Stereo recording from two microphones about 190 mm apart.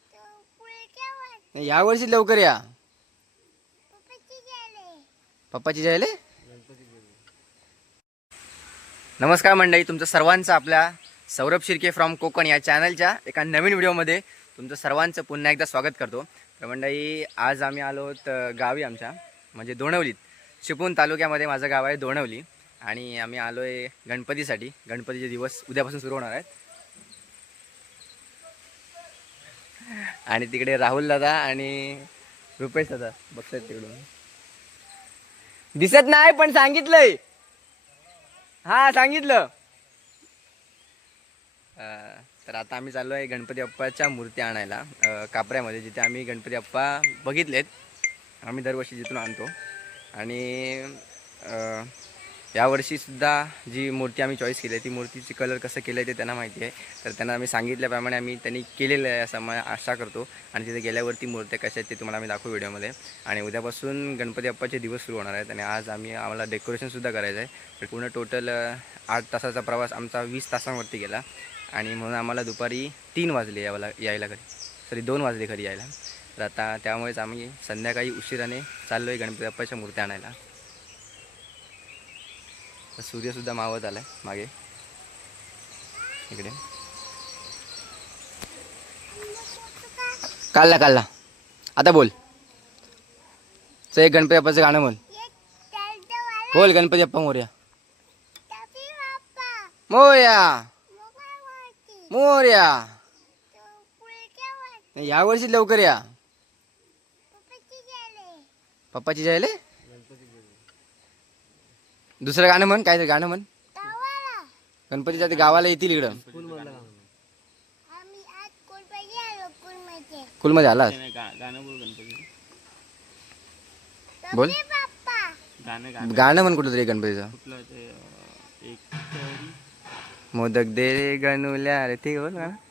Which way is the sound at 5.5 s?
20° right (ahead or behind).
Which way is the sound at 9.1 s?
5° right (ahead or behind).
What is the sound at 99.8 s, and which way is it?
Speech, 20° right (ahead or behind).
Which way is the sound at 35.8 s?
20° right (ahead or behind).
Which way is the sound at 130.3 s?
10° right (ahead or behind).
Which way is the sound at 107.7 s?
15° right (ahead or behind).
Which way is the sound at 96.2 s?
10° right (ahead or behind).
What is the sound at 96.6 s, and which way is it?
A man's voice, 30° right (ahead or behind).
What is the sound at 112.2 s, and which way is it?
Speech, 10° right (ahead or behind).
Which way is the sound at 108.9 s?
20° right (ahead or behind).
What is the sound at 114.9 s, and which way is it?
Speech, 30° right (ahead or behind).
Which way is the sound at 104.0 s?
5° right (ahead or behind).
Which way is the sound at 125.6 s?
15° right (ahead or behind).